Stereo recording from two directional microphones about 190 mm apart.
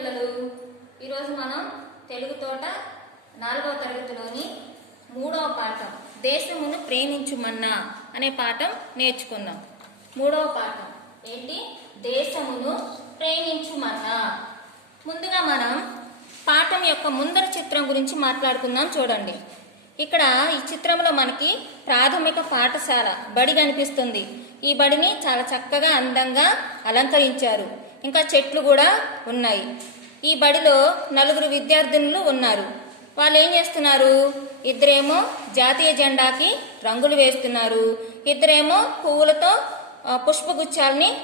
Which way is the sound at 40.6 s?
55° left (ahead or behind).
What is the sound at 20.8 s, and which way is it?
A woman's voice, 55° left (ahead or behind).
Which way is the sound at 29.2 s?
50° left (ahead or behind).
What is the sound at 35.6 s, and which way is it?
A woman's voice, 50° left (ahead or behind).